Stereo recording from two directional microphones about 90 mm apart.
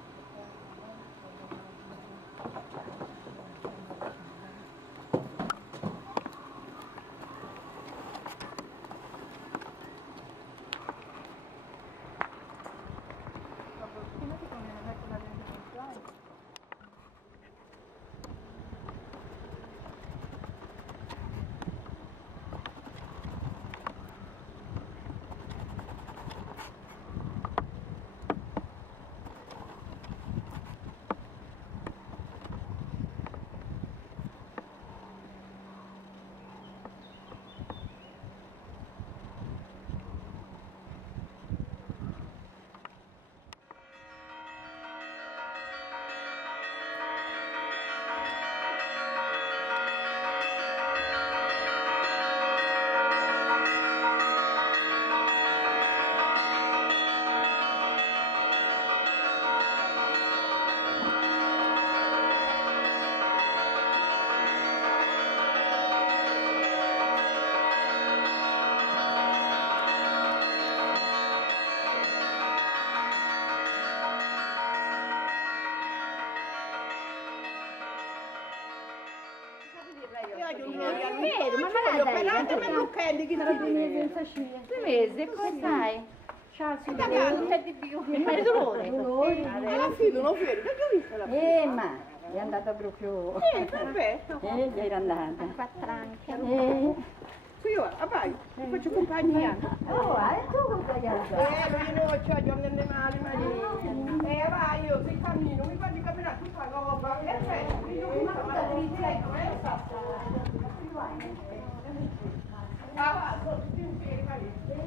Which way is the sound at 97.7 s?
25° left (ahead or behind).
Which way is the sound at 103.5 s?
30° left (ahead or behind).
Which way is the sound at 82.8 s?
15° left (ahead or behind).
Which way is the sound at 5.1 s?
30° right (ahead or behind).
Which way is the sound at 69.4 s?
20° left (ahead or behind).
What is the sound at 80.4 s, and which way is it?
Chatter, 20° left (ahead or behind).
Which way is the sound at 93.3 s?
20° left (ahead or behind).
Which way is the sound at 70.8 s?
85° right.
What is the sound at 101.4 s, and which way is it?
Speech, 70° left (ahead or behind).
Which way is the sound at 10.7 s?
75° right (ahead or behind).